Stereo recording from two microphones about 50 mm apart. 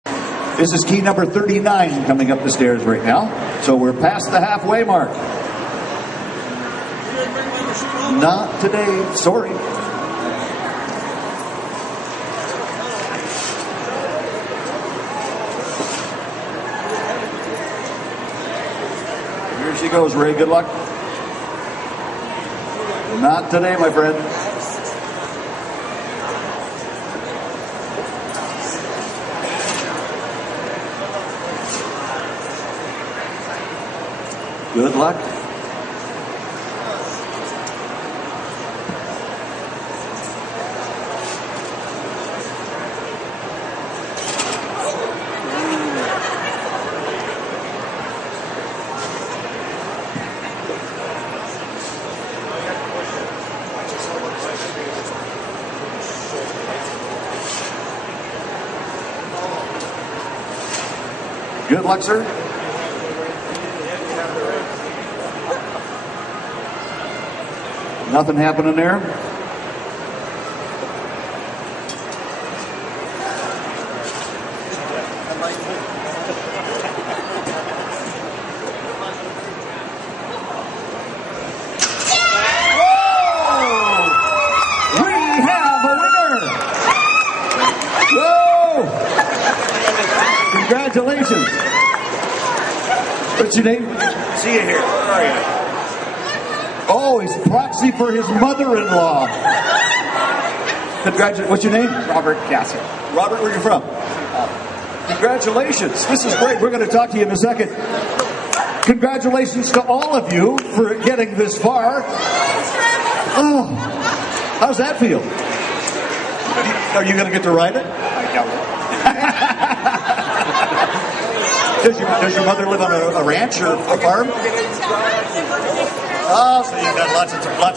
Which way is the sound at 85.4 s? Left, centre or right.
Left.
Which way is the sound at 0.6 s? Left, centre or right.
Left.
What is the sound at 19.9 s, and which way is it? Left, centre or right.
A man's voice, left.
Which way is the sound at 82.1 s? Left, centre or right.
Centre.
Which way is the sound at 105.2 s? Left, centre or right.
Left.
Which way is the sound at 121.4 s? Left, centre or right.
Left.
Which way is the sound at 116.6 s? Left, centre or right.
Left.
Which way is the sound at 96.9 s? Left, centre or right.
Left.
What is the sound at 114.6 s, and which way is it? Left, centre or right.
A man's voice, left.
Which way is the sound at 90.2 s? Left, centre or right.
Centre.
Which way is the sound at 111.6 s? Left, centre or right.
Centre.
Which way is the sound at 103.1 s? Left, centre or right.
Left.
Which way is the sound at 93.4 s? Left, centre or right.
Left.